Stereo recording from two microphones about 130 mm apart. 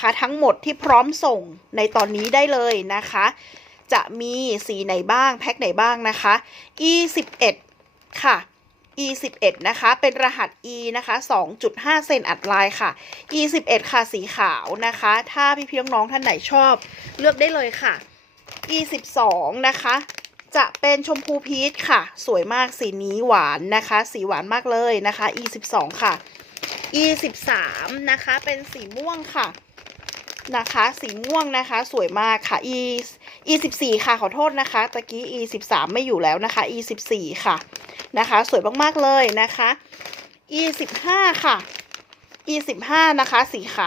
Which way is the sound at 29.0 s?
15° left (ahead or behind).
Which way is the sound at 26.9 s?
90° left.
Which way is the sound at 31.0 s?
20° left (ahead or behind).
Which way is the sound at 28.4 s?
50° left (ahead or behind).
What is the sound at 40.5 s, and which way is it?
Speech, 35° left (ahead or behind).